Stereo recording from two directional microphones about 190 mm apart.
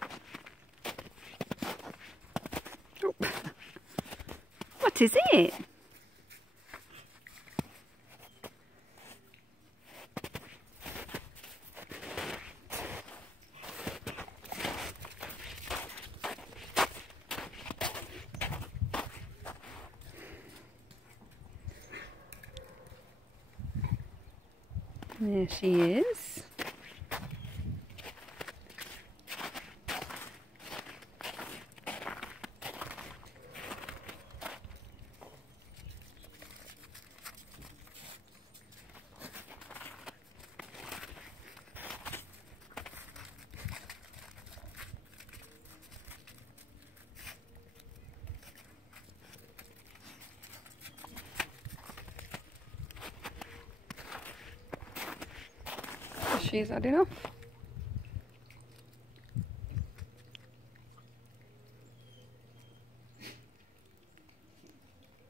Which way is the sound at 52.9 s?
Centre (ahead or behind).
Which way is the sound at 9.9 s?
Centre (ahead or behind).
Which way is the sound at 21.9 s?
70° right (ahead or behind).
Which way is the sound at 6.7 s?
5° right (ahead or behind).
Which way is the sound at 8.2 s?
10° right (ahead or behind).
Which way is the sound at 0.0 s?
Centre (ahead or behind).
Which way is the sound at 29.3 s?
Centre (ahead or behind).